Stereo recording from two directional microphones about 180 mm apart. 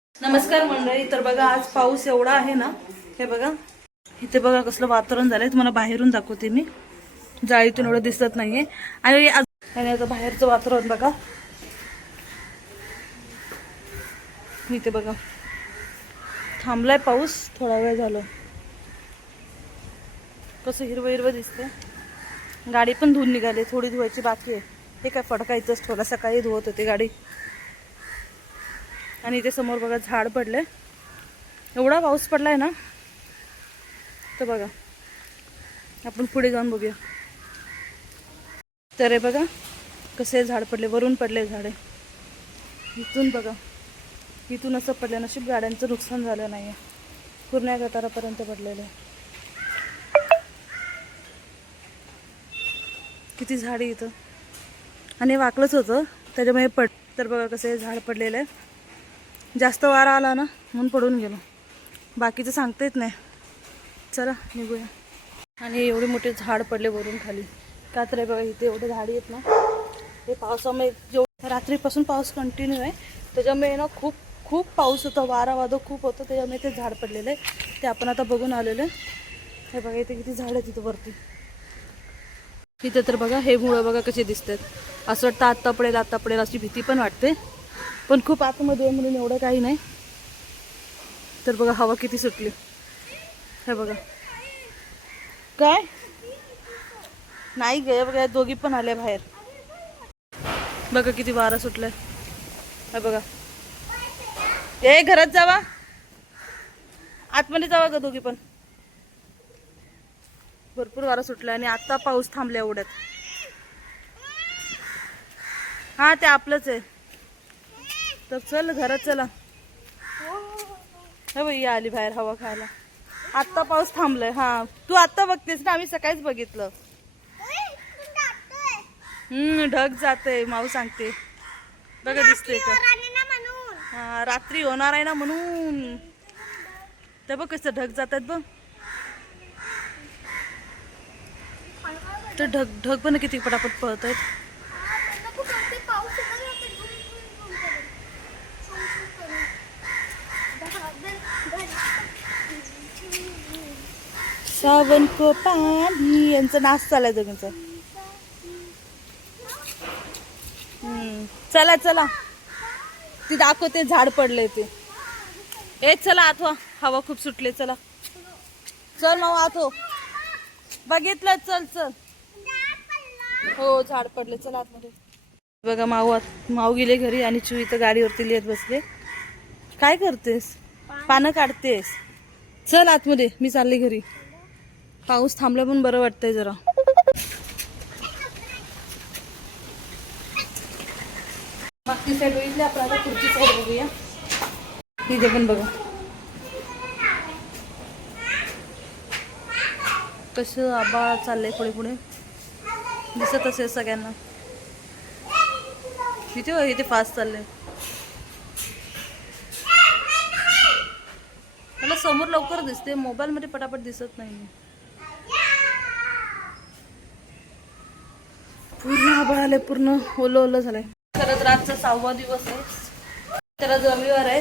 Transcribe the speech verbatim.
नमस्कार मंडळी. तर बघा आज पाऊस एवढा आहे ना, हे बघा इथे बघा कसलं वातावरण झालंय. तुम्हाला बाहेरून दाखवते मी, जाळीतून एवढं दिसत नाहीये. आणि आता बाहेरचं वातावरण बघा, इथे बघा थांबलाय पाऊस, थोडा वेळ झाला. कसं हिरवं हिरवं दिसतंय. गाडी पण धुवून निघाली, थोडी धुवायची बाकी आहे. हे काय फडकायचंच, थोडा सकाळी धुवत होते गाडी. आणि इथे समोर बघा झाड पडले, एवढा पाऊस पडलाय ना. तर बघा आपण पुढे जाऊन बघूया. तर हे बघा कसे झाड पडले, वरून पडले झाडे. इथून बघा, इथून असं पडलं. नशीब गाड्यांचं नुकसान झालं नाही, पूर्ण गटारापर्यंत पडलेलं. किती झाडे इथं, आणि वाकलंच होतं त्याच्यामुळे पड. तर बघा कसे झाड पडलेलं आहे. जास्त वारा आला ना म्हणून पडून गेलो, बाकीचं सांगता येत नाही. चला निघूया. आणि एवढे मोठे झाड पडले वरून खाली. का तर बघा इथे एवढे झाडी आहेत ना, हे पावसामुळे जेवढं रात्रीपासून पाऊस कंटिन्यू आहे त्याच्यामुळे ना खूप खूप पाऊस होता, वारा वादळ खूप होतं, त्याच्यामुळे ते झाड पडलेलं आहे. ते आपण आता बघून आलेलं आहे. हे बघा इथे किती झाड आहेत तिथं वरती. इथे तर बघा हे मुळं बघा कसे दिसतात. असं वाटतं आत्ता पडेल आत्ता पडेल अशी भीती पण वाटते, पण खूप आतमध्ये आहे म्हणून एवढं काही नाही. तर बघा हवा किती सुटली. हे बघा काय नाही गे बघा, दोघी पण आल्या बाहेर. बघा किती वारा सुटलाय. हे बघा, ए घरात जावा, आतमध्ये जावा ग दोघी पण. भरपूर वारा सुटला आणि आता पाऊस थांबला एवढ्यात. हा ते आपलंच आहे. तर चल घरात चला. हे बाई आली बाहेर हवा खायला. आत्ता पाऊस थांबलाय. हा तू आत्ता बघतेस ना, आम्ही सकाळीच बघितलं. हम्म ढग जाते, माऊ सांगते बघा, दिसते का. हा रात्री होणार आहे ना म्हणून. ते बघ कसं ढग जात आहेत बघ. तर ढग ढग पण किती पटापट पळत आहेत. सावन को पाणी यांचं नाच चालाय जगांचा. हम्म चला चला, ती दाखवते झाड पडले ते. ए चला आत व्हा, हवा खूप सुटले. चला चल माऊ आत हो. बघितलं चल चल. हो झाड पडले, चला आतमध्ये. बघा माऊ आत, माऊ गेले घरी आणि चू इथं गाडीवरती लिहित बसले. काय करतेस, पानं काढतेस. चल आतमध्ये, मी चालले घरी. पाऊस थांबला पण बरं वाटतंय जरा. मागची साईड बघितली, आपण आता पुढची साईड बघूया. तिथे पण बघा कसं आबाळ चाललंय पुढे पुढे, दिसत असेल सगळ्यांना. इथे इथे फास्ट चाललंय. मला समोर लवकर दिसते, मोबाईल मध्ये पटापट दिसत नाही. पूर्ण आभाळ आलंय, पूर्ण ओलं ओलं झालंय. खरंच रातचा सहावा दिवस आहे, तर रविवार आहे.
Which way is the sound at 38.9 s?
Centre (ahead or behind).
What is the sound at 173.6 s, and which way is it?
Speech, 25° left (ahead or behind).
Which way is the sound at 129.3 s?
5° left (ahead or behind).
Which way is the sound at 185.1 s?
55° left (ahead or behind).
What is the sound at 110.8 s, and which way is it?
Speech, 20° left (ahead or behind).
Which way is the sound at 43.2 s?
15° right (ahead or behind).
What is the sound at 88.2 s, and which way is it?
Speech, 15° right (ahead or behind).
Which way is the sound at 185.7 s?
25° left (ahead or behind).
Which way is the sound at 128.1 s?
40° left (ahead or behind).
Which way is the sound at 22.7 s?
5° left (ahead or behind).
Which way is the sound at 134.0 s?
Centre (ahead or behind).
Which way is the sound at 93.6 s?
10° left (ahead or behind).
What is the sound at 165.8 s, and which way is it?
Speech, 30° left (ahead or behind).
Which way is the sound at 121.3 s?
10° left (ahead or behind).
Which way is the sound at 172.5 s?
50° right (ahead or behind).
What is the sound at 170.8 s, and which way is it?
Speech, 15° left (ahead or behind).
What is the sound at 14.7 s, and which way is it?
Speech, 5° left (ahead or behind).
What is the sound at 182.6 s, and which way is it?
A woman's voice, 40° left (ahead or behind).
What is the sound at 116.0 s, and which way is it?
Speech, 10° left (ahead or behind).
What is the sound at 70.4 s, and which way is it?
Speech, 10° right (ahead or behind).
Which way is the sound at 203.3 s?
Centre (ahead or behind).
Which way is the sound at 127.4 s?
40° left (ahead or behind).